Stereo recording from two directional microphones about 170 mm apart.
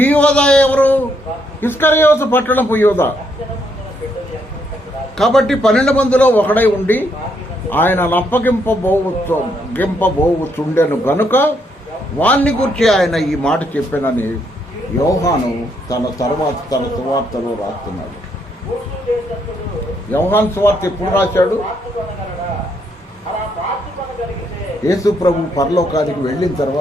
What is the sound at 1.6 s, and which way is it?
A man's voice, 10° left (ahead or behind).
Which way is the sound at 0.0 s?
10° left (ahead or behind).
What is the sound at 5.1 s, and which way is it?
A man's voice, centre (ahead or behind).